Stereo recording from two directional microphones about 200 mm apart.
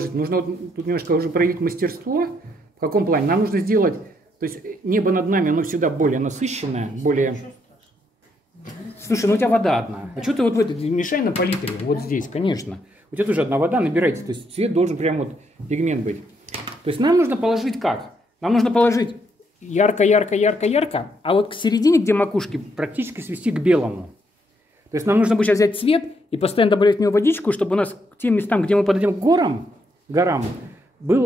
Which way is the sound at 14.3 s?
30° right (ahead or behind).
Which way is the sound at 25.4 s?
10° left (ahead or behind).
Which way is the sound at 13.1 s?
10° right (ahead or behind).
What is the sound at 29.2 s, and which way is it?
Speech, 20° right (ahead or behind).